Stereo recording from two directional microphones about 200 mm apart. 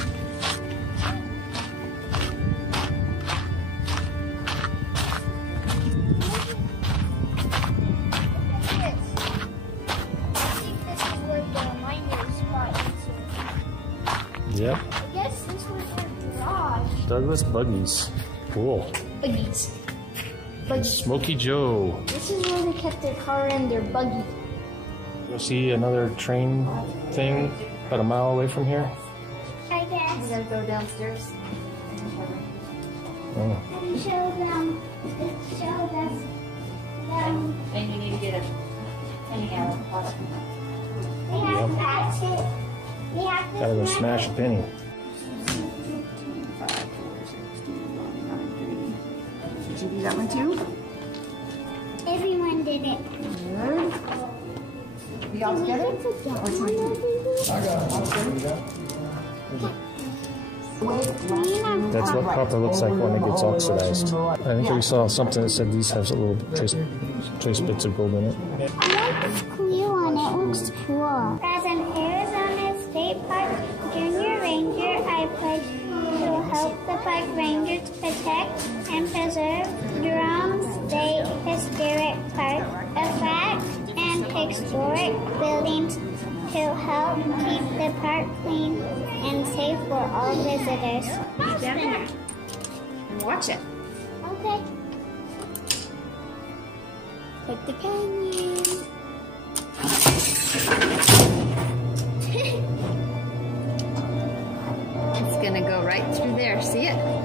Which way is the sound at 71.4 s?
10° right (ahead or behind).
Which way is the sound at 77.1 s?
5° right (ahead or behind).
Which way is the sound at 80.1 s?
5° right (ahead or behind).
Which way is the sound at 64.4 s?
20° left (ahead or behind).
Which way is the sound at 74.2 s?
5° right (ahead or behind).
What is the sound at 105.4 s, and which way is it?
Music, 50° left (ahead or behind).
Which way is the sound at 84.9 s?
Centre (ahead or behind).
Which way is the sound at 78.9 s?
Centre (ahead or behind).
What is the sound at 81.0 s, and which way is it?
Music, 5° right (ahead or behind).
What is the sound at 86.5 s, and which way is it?
A woman's voice, centre (ahead or behind).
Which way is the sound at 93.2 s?
45° left (ahead or behind).